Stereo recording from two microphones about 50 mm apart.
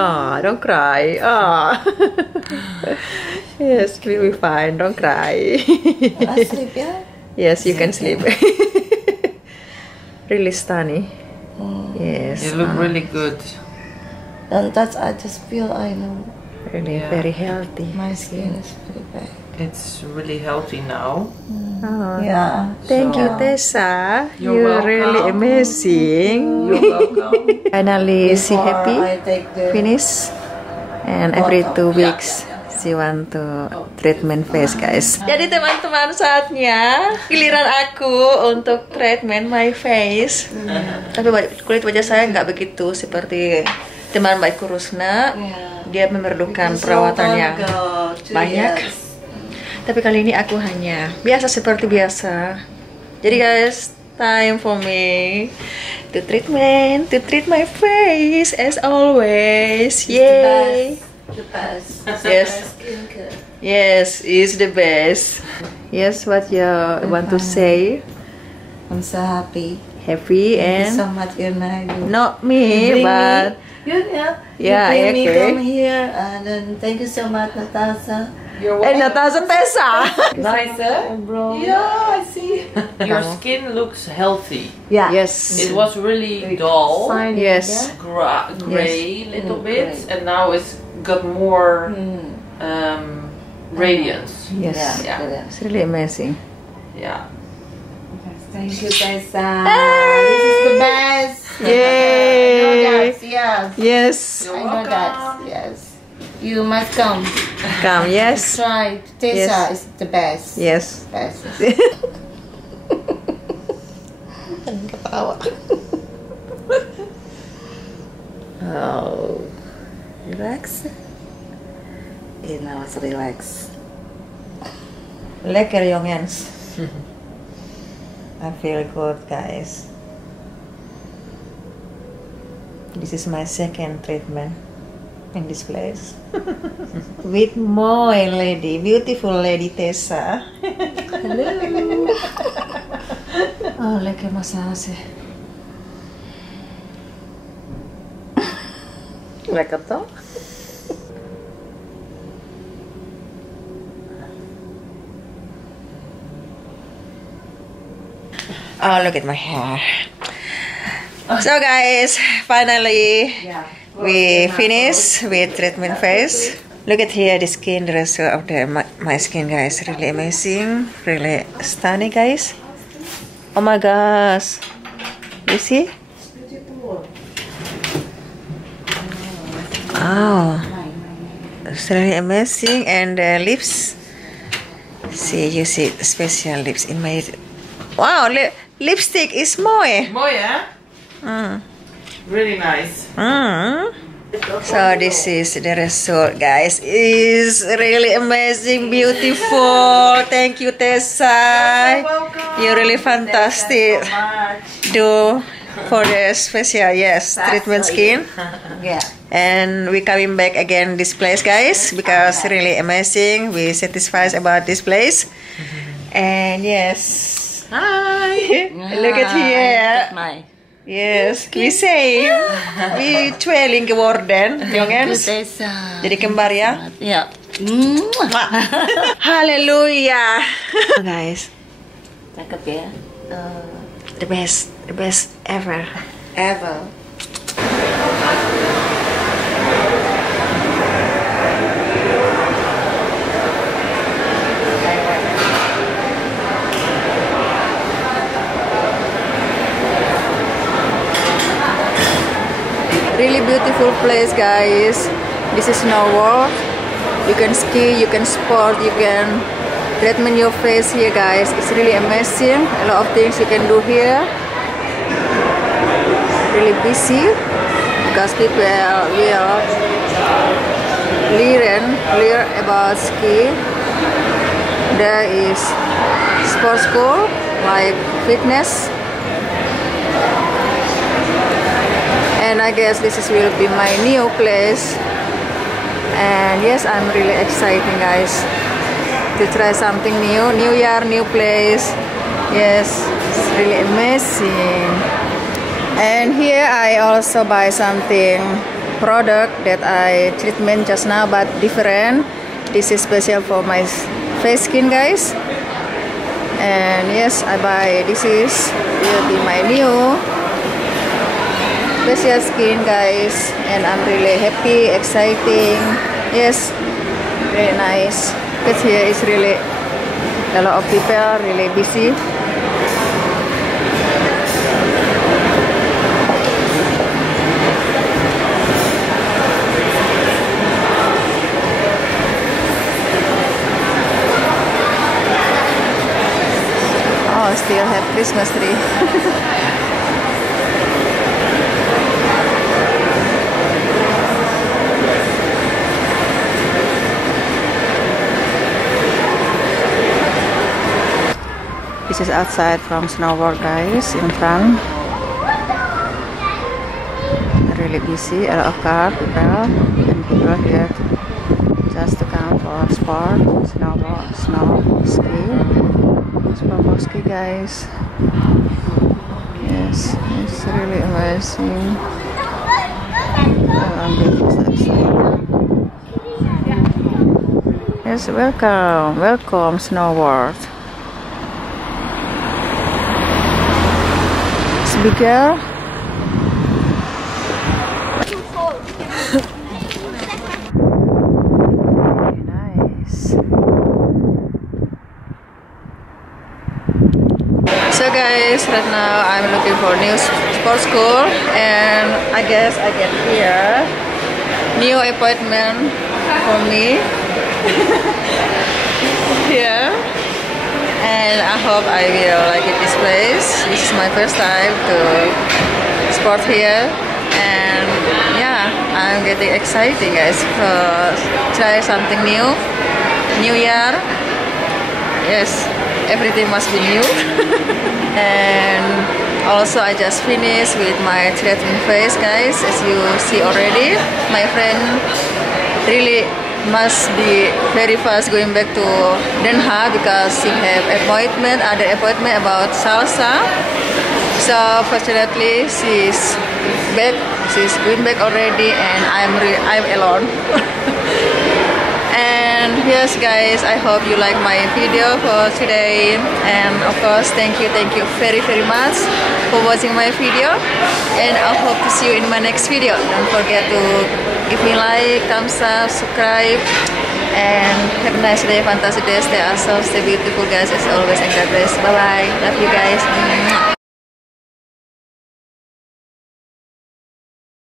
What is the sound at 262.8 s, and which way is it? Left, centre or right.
Speech, centre.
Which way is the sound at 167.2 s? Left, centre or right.
Centre.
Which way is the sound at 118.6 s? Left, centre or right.
Centre.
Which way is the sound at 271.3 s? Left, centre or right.
Centre.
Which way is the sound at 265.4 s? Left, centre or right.
Centre.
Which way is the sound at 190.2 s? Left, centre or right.
Right.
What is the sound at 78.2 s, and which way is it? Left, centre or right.
A woman's voice, centre.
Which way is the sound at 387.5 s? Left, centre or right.
Right.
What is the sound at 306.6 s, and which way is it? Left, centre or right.
Speech, centre.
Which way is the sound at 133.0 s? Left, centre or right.
Centre.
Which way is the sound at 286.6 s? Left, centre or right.
Centre.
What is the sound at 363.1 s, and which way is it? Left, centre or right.
Speech, centre.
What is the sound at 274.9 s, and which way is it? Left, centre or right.
Speech, centre.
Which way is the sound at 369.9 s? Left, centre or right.
Centre.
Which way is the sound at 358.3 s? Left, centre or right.
Centre.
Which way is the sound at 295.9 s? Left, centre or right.
Centre.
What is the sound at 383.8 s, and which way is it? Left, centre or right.
Vehicle, centre.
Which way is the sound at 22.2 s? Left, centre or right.
Centre.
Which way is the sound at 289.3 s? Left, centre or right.
Centre.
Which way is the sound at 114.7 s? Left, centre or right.
Centre.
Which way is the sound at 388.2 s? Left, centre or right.
Centre.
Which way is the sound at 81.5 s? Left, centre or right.
Left.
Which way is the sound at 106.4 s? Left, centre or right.
Centre.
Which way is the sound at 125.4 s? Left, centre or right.
Centre.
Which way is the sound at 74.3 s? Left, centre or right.
Centre.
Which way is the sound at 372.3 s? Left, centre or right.
Left.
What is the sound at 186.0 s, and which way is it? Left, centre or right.
A woman's voice, centre.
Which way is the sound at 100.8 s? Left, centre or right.
Right.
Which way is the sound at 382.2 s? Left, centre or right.
Left.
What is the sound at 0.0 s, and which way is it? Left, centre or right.
A woman's voice, centre.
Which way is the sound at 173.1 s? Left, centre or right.
Centre.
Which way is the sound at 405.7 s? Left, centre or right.
Centre.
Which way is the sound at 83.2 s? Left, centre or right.
Left.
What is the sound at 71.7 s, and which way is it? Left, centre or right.
A woman's voice, centre.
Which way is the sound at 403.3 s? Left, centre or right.
Centre.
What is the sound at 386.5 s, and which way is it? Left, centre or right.
Vehicle, centre.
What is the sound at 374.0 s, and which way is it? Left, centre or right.
Speech, left.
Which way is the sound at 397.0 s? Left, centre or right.
Centre.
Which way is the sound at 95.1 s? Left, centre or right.
Centre.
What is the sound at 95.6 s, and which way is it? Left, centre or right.
A woman's voice, centre.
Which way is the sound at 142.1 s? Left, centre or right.
Centre.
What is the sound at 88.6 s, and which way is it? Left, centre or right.
A woman's voice, centre.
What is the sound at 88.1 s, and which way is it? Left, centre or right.
Speech, left.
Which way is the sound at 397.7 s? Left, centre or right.
Centre.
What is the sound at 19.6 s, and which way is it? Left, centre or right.
Speech, centre.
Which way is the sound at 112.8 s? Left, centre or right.
Centre.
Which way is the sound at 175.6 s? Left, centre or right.
Centre.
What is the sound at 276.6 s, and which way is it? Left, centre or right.
Speech, centre.